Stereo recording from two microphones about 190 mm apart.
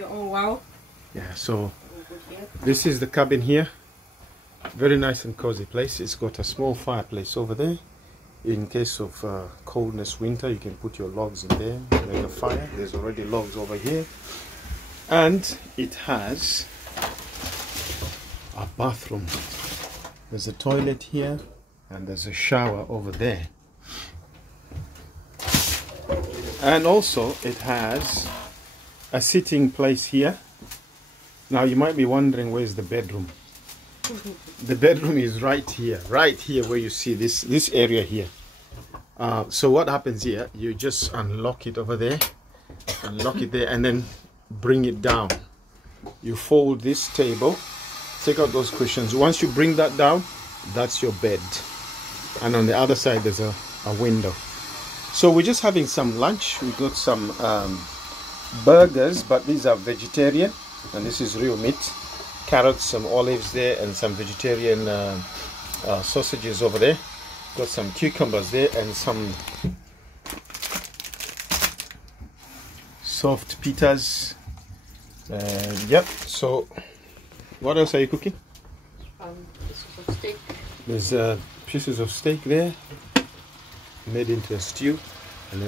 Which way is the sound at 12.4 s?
10° right (ahead or behind).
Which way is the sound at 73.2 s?
5° right (ahead or behind).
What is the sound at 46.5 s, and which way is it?
Speech, 5° right (ahead or behind).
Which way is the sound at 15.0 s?
5° right (ahead or behind).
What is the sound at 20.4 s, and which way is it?
Speech, 20° right (ahead or behind).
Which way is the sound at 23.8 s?
5° right (ahead or behind).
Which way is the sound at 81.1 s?
10° right (ahead or behind).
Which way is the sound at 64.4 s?
Centre (ahead or behind).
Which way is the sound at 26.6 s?
5° right (ahead or behind).